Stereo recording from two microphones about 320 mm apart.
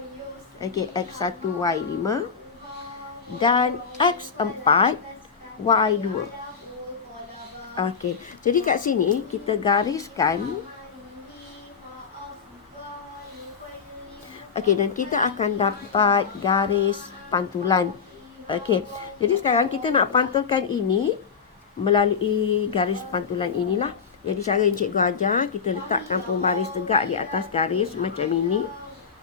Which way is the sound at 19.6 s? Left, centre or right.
Centre.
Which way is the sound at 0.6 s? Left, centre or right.
Centre.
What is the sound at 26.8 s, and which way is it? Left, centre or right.
Speech, centre.